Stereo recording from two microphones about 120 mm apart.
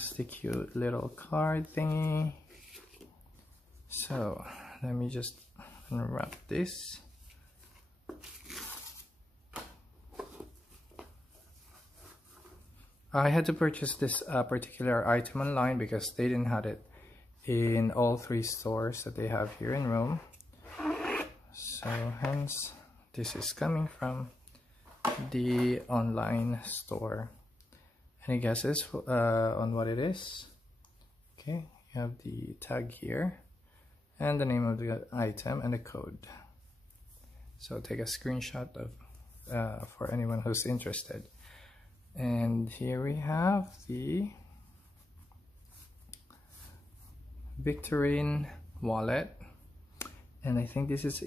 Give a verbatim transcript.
It's the cute little card thingy. So let me just unwrap this. I had to purchase this uh, particular item online because they didn't have it in all three stores that they have here in Rome. So hence this is coming from the online store. Any guesses uh, on what it is? Okay, you have the tag here and the name of the item and the code. So take a screenshot of uh, for anyone who's interested. And here we have the Victorine wallet, and I think this is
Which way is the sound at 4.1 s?
Centre (ahead or behind).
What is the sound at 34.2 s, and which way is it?
Speech, 20° left (ahead or behind).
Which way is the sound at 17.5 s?
20° left (ahead or behind).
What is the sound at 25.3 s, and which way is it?
Speech, centre (ahead or behind).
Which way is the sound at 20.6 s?
5° left (ahead or behind).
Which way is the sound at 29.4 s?
30° left (ahead or behind).